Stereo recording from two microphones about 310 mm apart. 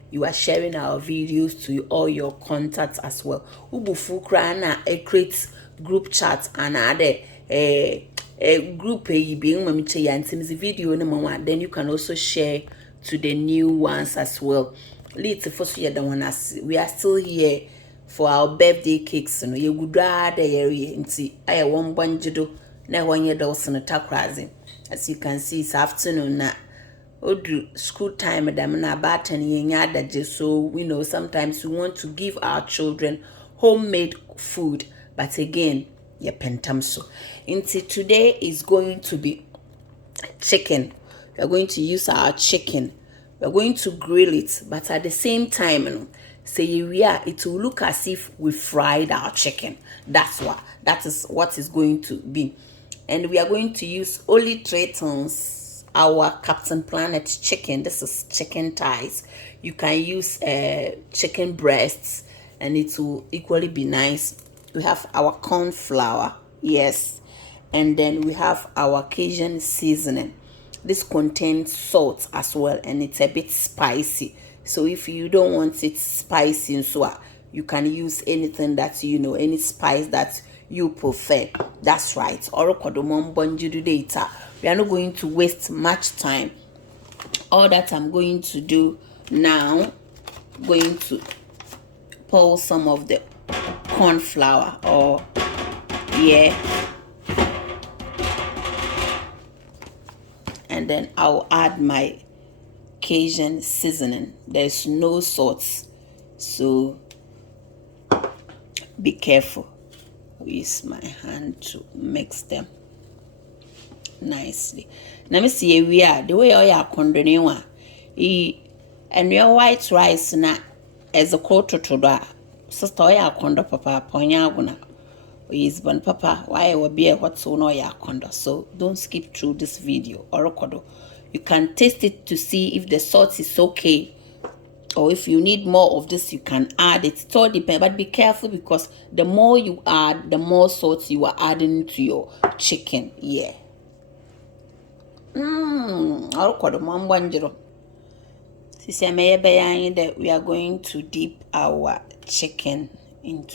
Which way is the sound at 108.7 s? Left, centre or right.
Left.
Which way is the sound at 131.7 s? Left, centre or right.
Left.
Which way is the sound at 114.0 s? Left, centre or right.
Centre.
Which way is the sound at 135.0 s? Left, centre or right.
Centre.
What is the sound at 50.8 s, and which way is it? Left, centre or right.
Speech, centre.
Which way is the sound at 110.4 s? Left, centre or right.
Left.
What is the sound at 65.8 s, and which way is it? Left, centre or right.
Speech, centre.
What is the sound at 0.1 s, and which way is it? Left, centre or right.
Speech, centre.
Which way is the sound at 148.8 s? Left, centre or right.
Centre.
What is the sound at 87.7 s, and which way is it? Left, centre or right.
A woman's voice, left.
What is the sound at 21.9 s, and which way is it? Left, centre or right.
Speech, centre.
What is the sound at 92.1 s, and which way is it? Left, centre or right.
A woman's voice, left.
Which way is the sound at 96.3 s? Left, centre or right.
Left.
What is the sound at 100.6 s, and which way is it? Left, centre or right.
A woman's voice, centre.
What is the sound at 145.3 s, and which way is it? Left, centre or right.
Speech, centre.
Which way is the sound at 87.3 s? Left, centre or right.
Centre.